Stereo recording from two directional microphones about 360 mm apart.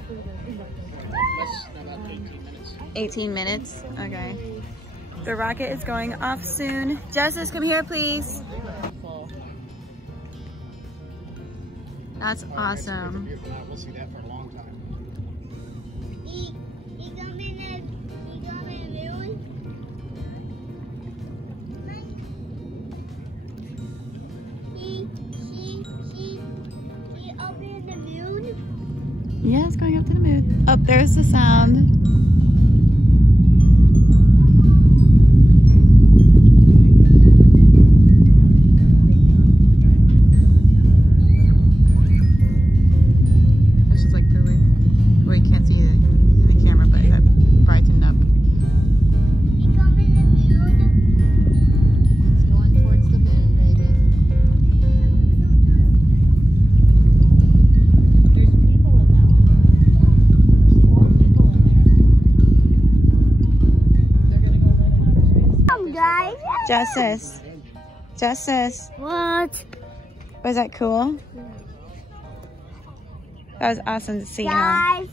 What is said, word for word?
eighteen minutes, okay. The rocket is going off soon. Justice, come here, please. That's awesome. We'll see that for a long time. Yeah, it's going up to the moon. Oh, there's the sound. This is like really, well, you can't see it in the camera, but that brightened up. It's going towards the moon, baby. Justice. Justice. What? Was that cool? That was awesome to see, huh?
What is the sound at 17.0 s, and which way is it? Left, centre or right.
Vehicle, centre.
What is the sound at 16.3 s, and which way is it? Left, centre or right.
Music, centre.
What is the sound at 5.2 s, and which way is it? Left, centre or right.
A woman's voice, centre.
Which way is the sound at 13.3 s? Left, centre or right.
Right.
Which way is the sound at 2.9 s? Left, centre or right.
Centre.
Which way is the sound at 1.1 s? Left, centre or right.
Centre.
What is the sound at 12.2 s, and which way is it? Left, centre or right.
A woman's voice, centre.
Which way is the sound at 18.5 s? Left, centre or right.
Centre.